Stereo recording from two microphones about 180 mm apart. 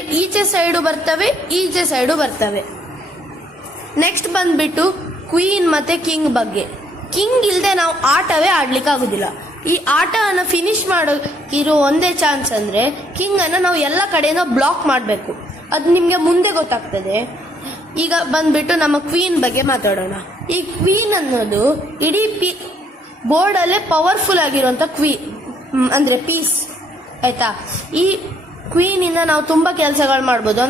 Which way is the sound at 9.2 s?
10° left (ahead or behind).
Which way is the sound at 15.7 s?
10° right (ahead or behind).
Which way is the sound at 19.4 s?
10° left (ahead or behind).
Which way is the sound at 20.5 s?
15° right (ahead or behind).